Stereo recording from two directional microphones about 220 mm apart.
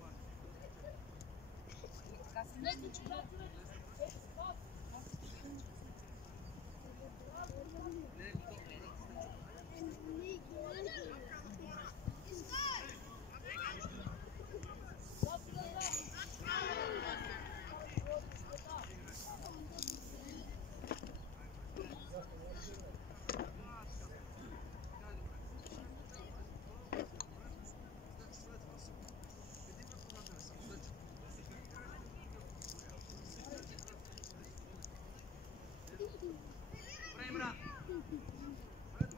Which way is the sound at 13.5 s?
40° left (ahead or behind).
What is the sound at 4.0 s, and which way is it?
Speech, 45° left (ahead or behind).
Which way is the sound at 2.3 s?
45° left (ahead or behind).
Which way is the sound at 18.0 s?
45° left (ahead or behind).